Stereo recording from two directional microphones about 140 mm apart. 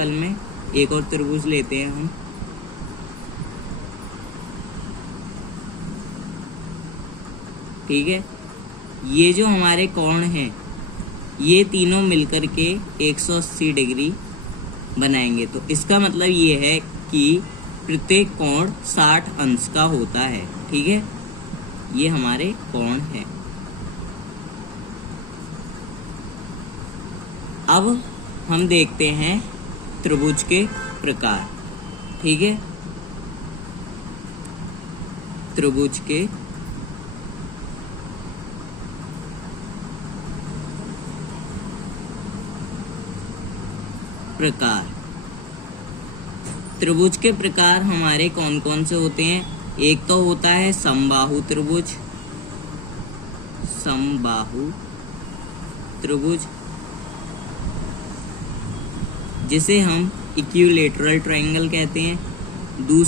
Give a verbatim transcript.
तल में एक और त्रिभुज लेते हैं हम। ठीक है, ये जो हमारे कोण हैं ये तीनों मिलकर के एक सौ अस्सी डिग्री बनाएंगे। तो इसका मतलब ये है कि प्रत्येक कोण साठ अंश का होता है। ठीक है, ये हमारे कोण है। अब हम देखते हैं त्रिभुज के प्रकार। ठीक है, त्रिभुज के प्रकार। त्रिभुज के प्रकार हमारे कौन कौन से होते हैं? एक तो होता है समबाहु त्रिभुज, समबाहु त्रिभुज जिसे हम इक्विलैटरल ट्रायंगल कहते हैं। दूसरा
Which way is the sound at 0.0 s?
75° right (ahead or behind).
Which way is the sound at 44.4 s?
75° right (ahead or behind).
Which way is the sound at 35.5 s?
75° right (ahead or behind).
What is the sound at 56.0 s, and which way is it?
Speech, 80° right.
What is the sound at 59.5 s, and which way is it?
Speech, 80° right.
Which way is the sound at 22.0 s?
65° right (ahead or behind).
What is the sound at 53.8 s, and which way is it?
Speech, 75° right (ahead or behind).